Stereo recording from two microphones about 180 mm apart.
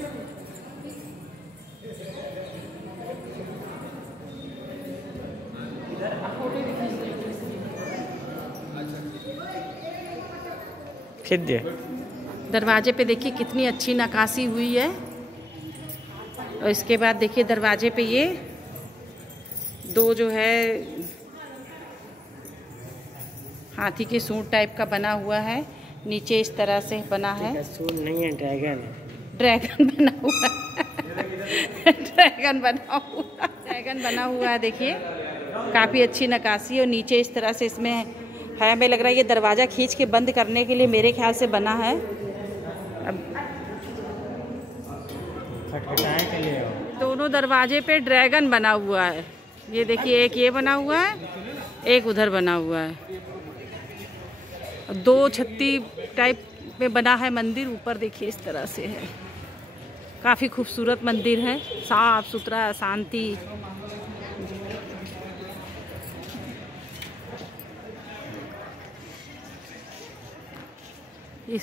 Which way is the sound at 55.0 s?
Centre (ahead or behind).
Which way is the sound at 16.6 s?
5° right (ahead or behind).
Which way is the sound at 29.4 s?
5° right (ahead or behind).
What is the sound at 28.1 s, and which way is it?
Speech, 45° right (ahead or behind).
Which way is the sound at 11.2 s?
15° right (ahead or behind).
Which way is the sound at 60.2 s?
5° left (ahead or behind).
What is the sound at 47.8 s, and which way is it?
A man's voice, 10° right (ahead or behind).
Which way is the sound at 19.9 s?
Centre (ahead or behind).